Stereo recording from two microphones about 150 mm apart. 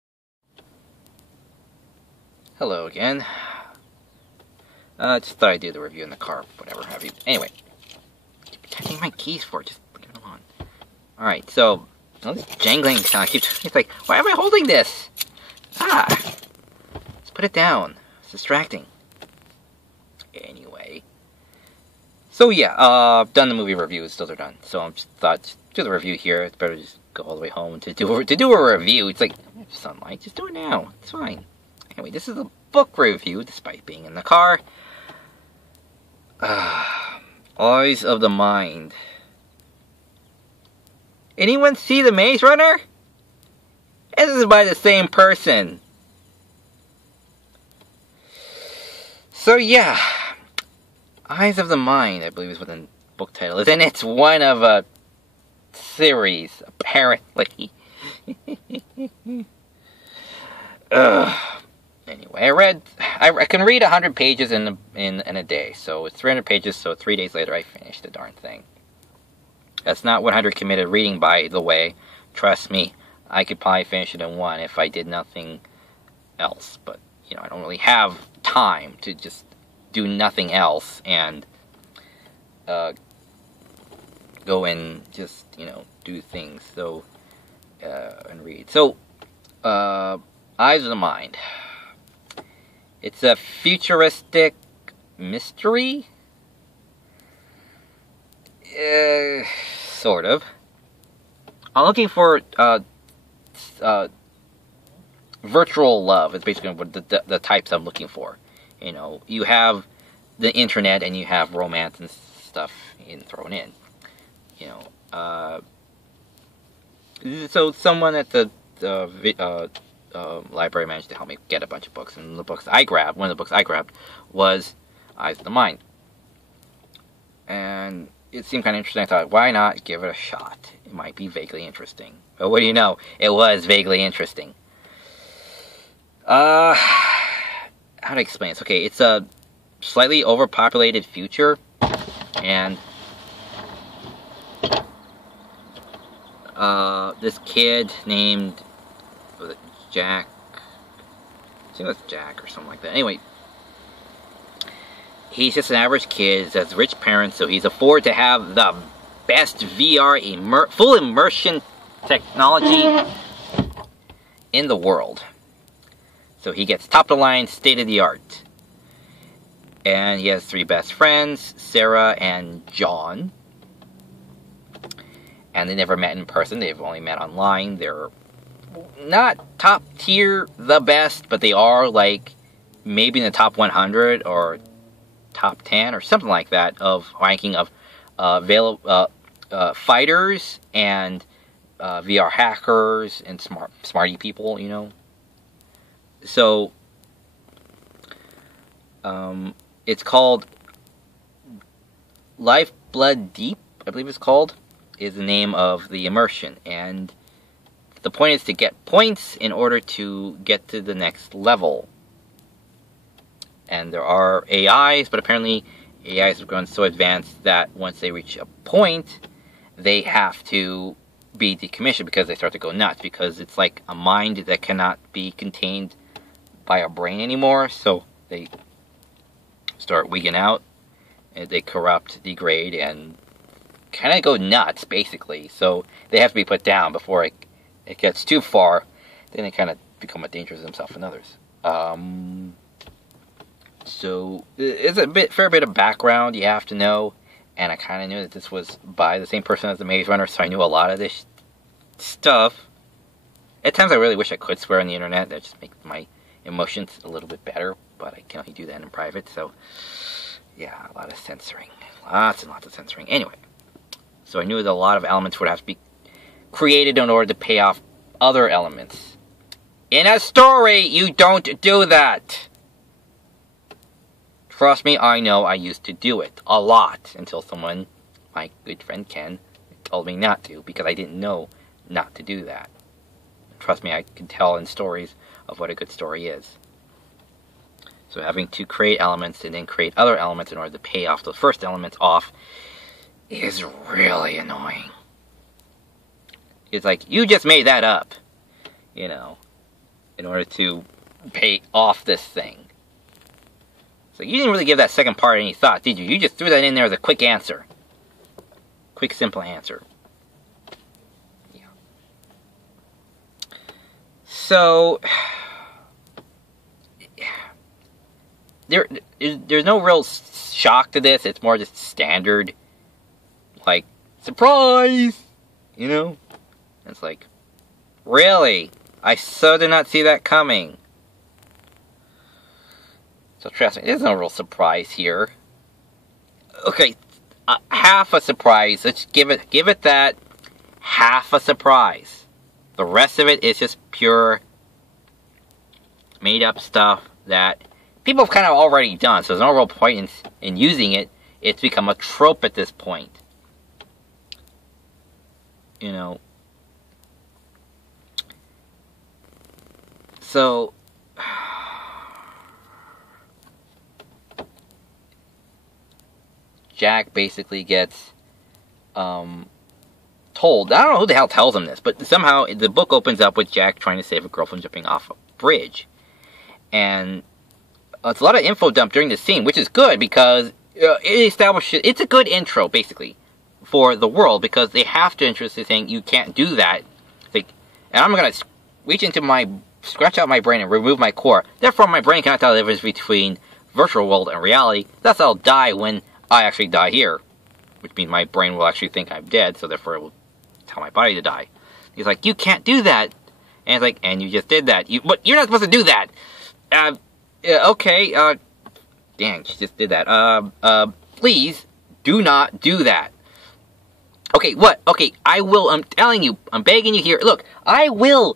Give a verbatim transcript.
Hello again. Uh, just thought I'd do the review in the car, whatever have you. Anyway, what are you touching my keys for? Just put it on. Alright, so, all this jangling sound keeps, it's like, why am I holding this? Ah! Let's put it down. It's distracting. Anyway. So yeah, uh, I've done the movie reviews, those are done. So I just thought, just do the review here. It's better to just go all the way home to do a, to do a review. It's like, sunlight, just do it now. It's fine. Anyway, this is a book review, despite being in the car. Uh, Eyes of the Mind. Anyone see The Maze Runner? This is by the same person. So yeah, Eyes of the Mind, I believe is what the book title is, and it's one of a series, apparently. Ugh. Anyway, I read, I, I can read one hundred pages in a, in, in a day, so it's three hundred pages, so three days later I finished the darn thing. That's not one hundred committed reading, by the way. Trust me, I could probably finish it in one if I did nothing else, but, you know, I don't really have time to just do nothing else and uh, go and just, you know, do things, so, uh, and read. So, uh, Eyes of the Mind. It's a futuristic mystery? Uh, sort of. I'm looking for, uh, uh, virtual love. It's basically what the, the, the types I'm looking for. You know, you have the internet and you have romance and stuff in, thrown in. You know, uh, so someone at the, uh, uh, Uh, library managed to help me get a bunch of books, and the books I grabbed, one of the books I grabbed was Eyes of the Mind. And it seemed kind of interesting. I thought, why not give it a shot? It might be vaguely interesting. But what do you know? It was vaguely interesting. Uh, how to explain this? Okay, it's a slightly overpopulated future, and uh, this kid named was it Jack, I think it was Jack or something like that. Anyway, he's just an average kid, has rich parents, so he's afforded to have the best V R immer full immersion technology in the world. So he gets top of the line, state of the art. And he has three best friends, Sarah and John. And they never met in person, they've only met online. They're not top tier the best, but they are like maybe in the top one hundred or top ten or something like that of ranking of uh, available uh, uh, fighters and uh, V R hackers and smart smarty people, you know. So um, it's called Lifeblood Deep, I believe it's called, is the name of the immersion, and the point is to get points in order to get to the next level. And there are A Is, but apparently A Is have grown so advanced that once they reach a point, they have to be decommissioned because they start to go nuts, because it's like a mind that cannot be contained by a brain anymore, so they start wigging out, and they corrupt, degrade, and kind of go nuts, basically. So they have to be put down before it, it gets too far. Then they kind of become a danger to themselves and others. Um, so it's a bit, fair bit of background you have to know. And I kind of knew that this was by the same person as the Maze Runner, so I knew a lot of this stuff. At times I really wish I could swear on the internet. That just makes my emotions a little bit better. But I can only do that in private, so yeah, a lot of censoring. Lots and lots of censoring. Anyway. So I knew that a lot of elements would have to be created in order to pay off other elements. In a story, you don't do that! Trust me, I know I used to do it. A lot. Until someone, my good friend Ken, told me not to. Because I didn't know not to do that. Trust me, I can tell in stories of what a good story is. So having to create elements and then create other elements in order to pay off those first elements off is really annoying. It's like, you just made that up, you know, in order to pay off this thing. So you didn't really give that second part any thought, did you? You just threw that in there as a quick answer. Quick, simple answer. Yeah. So, there, there's no real shock to this. It's more just standard, like, surprise! You know? It's like, really? I so did not see that coming. So trust me, there's no real surprise here. Okay, uh, half a surprise. Let's give it, give it that. Half a surprise. The rest of it is just pure made-up stuff that people have kind of already done. So there's no real point in, in using it. It's become a trope at this point. You know. So, Jack basically gets um, told, I don't know who the hell tells him this, but somehow the book opens up with Jack trying to save a girl from jumping off a bridge. And uh, it's a lot of info dump during the scene, which is good because uh, it establishes, it's a good intro, basically, for the world, because they have to introduce this thing, you can't do that. Like, and I'm going to reach into my, scratch out my brain and remove my core. Therefore, my brain cannot tell the difference between virtual world and reality. Thus, I'll die when I actually die here. Which means my brain will actually think I'm dead, so therefore it will tell my body to die. He's like, you can't do that. And it's like, and you just did that. You, but you're not supposed to do that. Uh, okay, uh, dang, she just did that. Uh, uh, please, do not do that. Okay, what? Okay, I will, I'm telling you, I'm begging you here. Look, I will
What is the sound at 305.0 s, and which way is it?
Speech, centre (ahead or behind).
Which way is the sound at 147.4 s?
5° right (ahead or behind).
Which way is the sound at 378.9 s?
Centre (ahead or behind).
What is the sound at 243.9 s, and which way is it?
Speech, 40° right (ahead or behind).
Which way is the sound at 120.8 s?
Centre (ahead or behind).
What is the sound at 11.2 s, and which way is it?
Speech, 5° right (ahead or behind).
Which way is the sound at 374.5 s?
5° right (ahead or behind).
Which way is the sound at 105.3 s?
Centre (ahead or behind).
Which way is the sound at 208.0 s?
Centre (ahead or behind).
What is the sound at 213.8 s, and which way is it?
Speech, 5° right (ahead or behind).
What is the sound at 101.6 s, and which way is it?
Speech, 5° right (ahead or behind).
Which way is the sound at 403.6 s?
5° right (ahead or behind).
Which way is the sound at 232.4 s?
5° right (ahead or behind).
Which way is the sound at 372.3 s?
5° right (ahead or behind).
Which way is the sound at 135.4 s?
5° right (ahead or behind).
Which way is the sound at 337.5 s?
Centre (ahead or behind).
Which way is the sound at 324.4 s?
Centre (ahead or behind).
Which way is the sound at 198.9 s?
5° right (ahead or behind).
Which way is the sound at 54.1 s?
5° right (ahead or behind).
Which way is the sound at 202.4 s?
5° right (ahead or behind).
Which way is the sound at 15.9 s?
Centre (ahead or behind).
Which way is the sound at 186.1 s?
Centre (ahead or behind).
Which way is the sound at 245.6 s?
Centre (ahead or behind).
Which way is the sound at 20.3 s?
Centre (ahead or behind).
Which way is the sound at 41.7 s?
5° right (ahead or behind).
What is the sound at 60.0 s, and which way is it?
Vehicle, 40° right (ahead or behind).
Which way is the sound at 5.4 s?
5° right (ahead or behind).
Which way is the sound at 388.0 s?
Centre (ahead or behind).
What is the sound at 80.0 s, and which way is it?
Speech, 5° right (ahead or behind).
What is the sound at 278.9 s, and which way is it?
Speech, centre (ahead or behind).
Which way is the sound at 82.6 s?
Centre (ahead or behind).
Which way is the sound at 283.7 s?
Centre (ahead or behind).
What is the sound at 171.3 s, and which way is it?
Speech, 40° right (ahead or behind).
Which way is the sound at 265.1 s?
Centre (ahead or behind).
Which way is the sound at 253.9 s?
Centre (ahead or behind).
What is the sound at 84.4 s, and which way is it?
Speech, 5° right (ahead or behind).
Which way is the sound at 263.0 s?
5° right (ahead or behind).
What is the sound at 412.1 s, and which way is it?
Speech, centre (ahead or behind).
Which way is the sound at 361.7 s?
Centre (ahead or behind).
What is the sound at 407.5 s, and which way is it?
Speech, centre (ahead or behind).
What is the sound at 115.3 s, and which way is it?
Speech, centre (ahead or behind).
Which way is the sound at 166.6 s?
5° right (ahead or behind).